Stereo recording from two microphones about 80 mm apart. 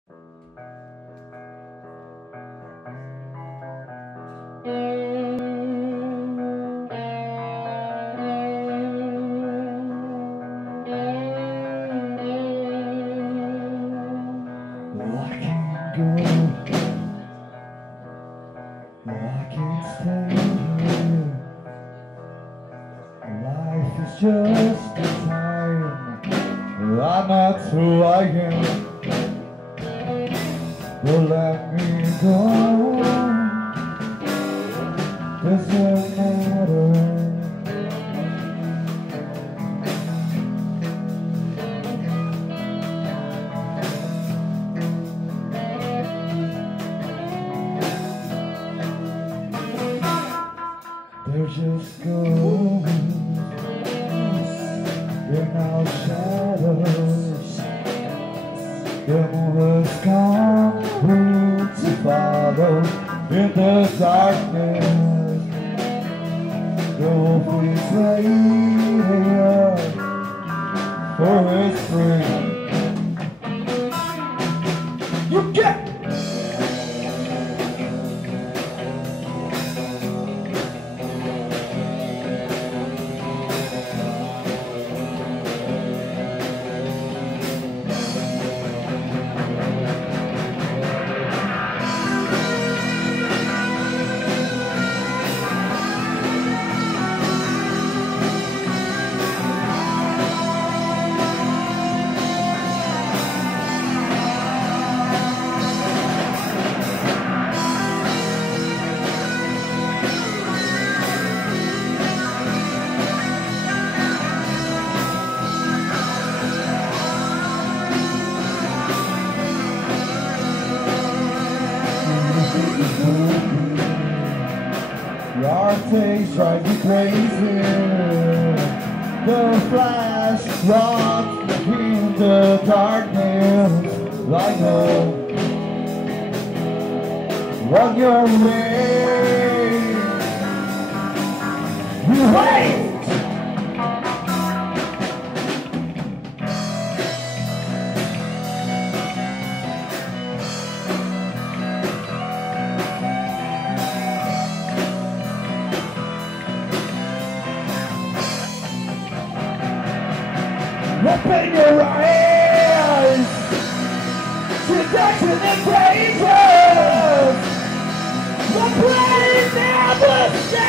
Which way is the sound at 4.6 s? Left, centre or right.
Right.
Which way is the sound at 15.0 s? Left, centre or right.
Right.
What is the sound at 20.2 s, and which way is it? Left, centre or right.
Music, centre.